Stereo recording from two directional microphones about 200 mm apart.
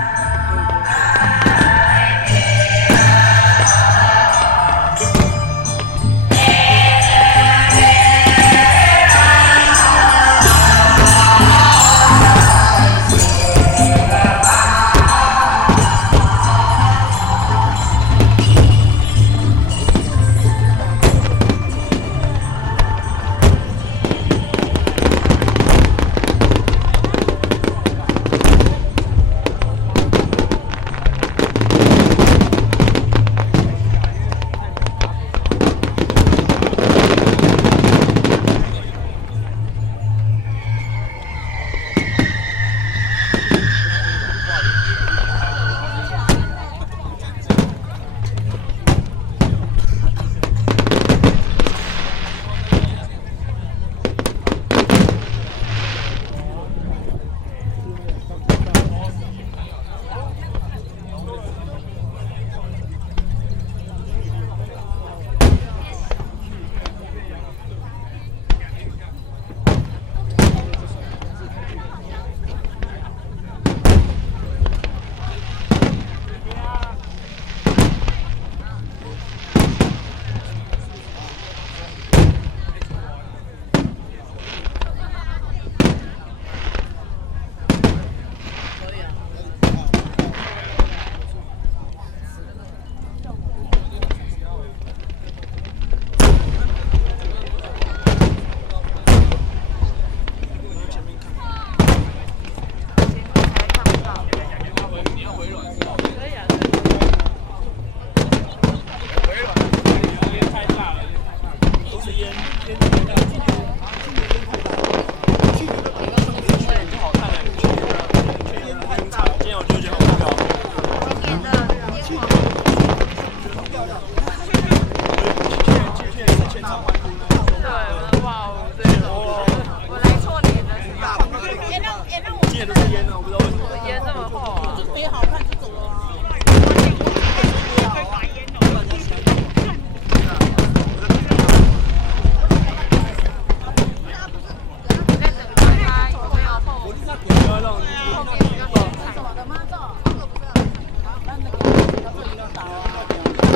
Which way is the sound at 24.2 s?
10° right (ahead or behind).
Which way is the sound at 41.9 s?
5° right (ahead or behind).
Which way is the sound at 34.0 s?
10° right (ahead or behind).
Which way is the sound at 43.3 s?
10° right (ahead or behind).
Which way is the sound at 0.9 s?
45° left (ahead or behind).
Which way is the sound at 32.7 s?
10° right (ahead or behind).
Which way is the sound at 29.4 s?
5° right (ahead or behind).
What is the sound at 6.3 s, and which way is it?
Music, 35° left (ahead or behind).